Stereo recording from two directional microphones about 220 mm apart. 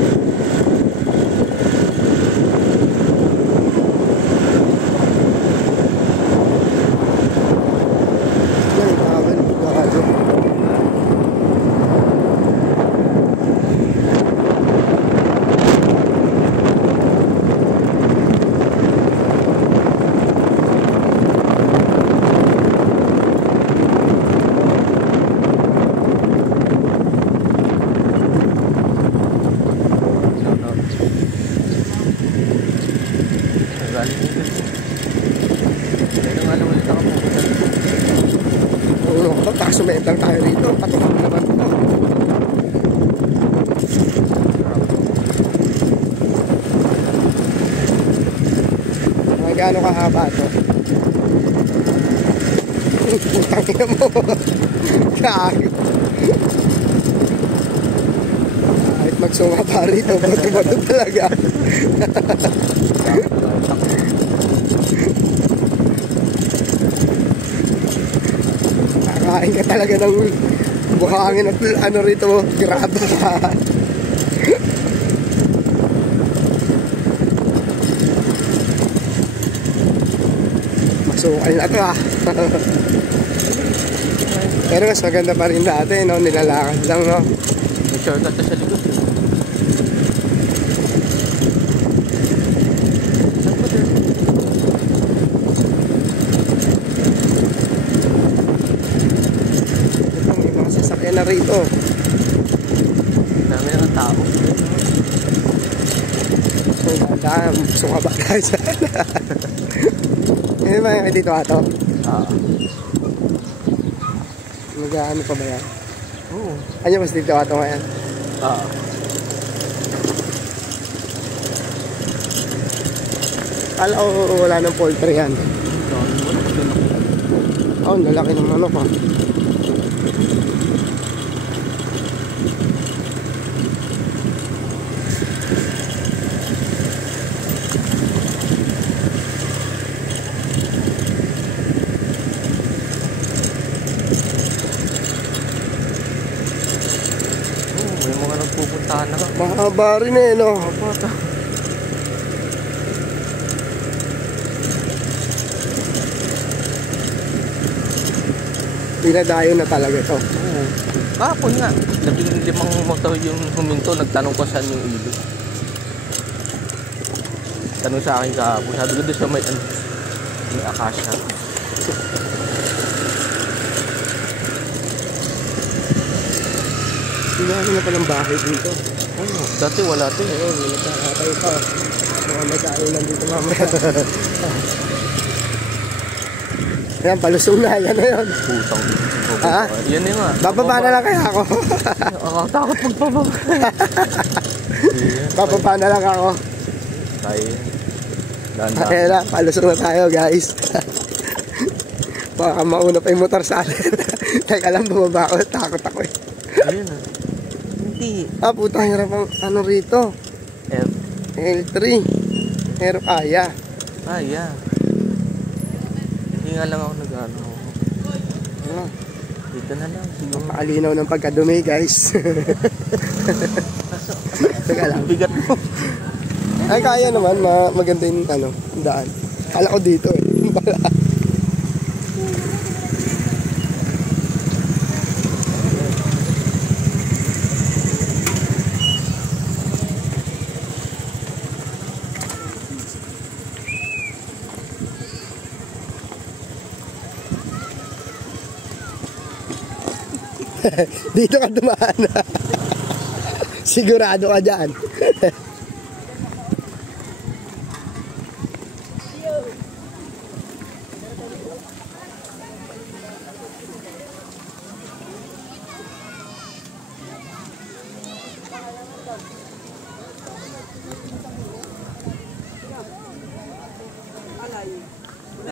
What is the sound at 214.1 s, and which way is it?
Speech, 5° right (ahead or behind).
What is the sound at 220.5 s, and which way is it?
Speech, 15° left (ahead or behind).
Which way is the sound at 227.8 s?
30° left (ahead or behind).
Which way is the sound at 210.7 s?
10° right (ahead or behind).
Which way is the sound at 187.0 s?
10° left (ahead or behind).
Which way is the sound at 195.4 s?
5° right (ahead or behind).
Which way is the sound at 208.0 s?
5° right (ahead or behind).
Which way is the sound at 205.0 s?
5° right (ahead or behind).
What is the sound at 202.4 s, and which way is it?
Speech, 5° right (ahead or behind).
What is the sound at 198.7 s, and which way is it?
Speech, 5° right (ahead or behind).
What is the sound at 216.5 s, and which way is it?
Speech, 5° right (ahead or behind).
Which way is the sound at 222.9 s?
5° right (ahead or behind).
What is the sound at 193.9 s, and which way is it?
Speech, 5° left (ahead or behind).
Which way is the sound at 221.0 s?
5° left (ahead or behind).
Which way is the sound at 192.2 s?
15° right (ahead or behind).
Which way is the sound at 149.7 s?
5° left (ahead or behind).